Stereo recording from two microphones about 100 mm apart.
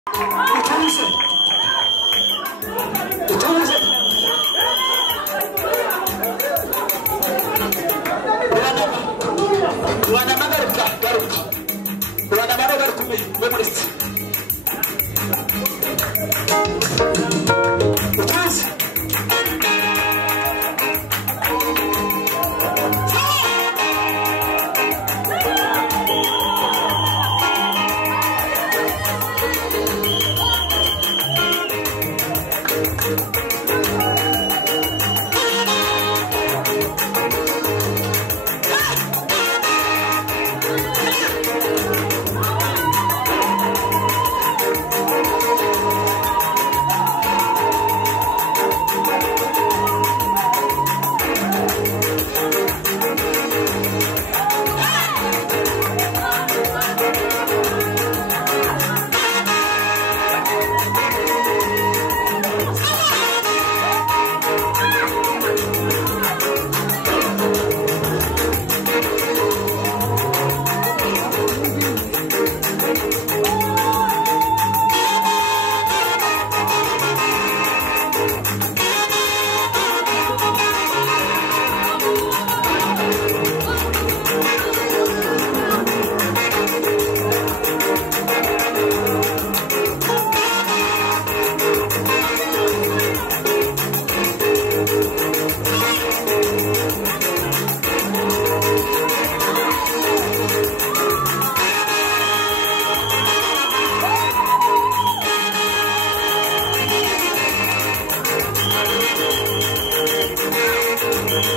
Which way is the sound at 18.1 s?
25° left (ahead or behind).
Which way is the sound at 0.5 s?
30° left (ahead or behind).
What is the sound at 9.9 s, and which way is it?
Music, 35° left (ahead or behind).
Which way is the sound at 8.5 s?
30° left (ahead or behind).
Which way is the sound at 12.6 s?
30° left (ahead or behind).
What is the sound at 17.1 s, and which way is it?
Music, 20° right (ahead or behind).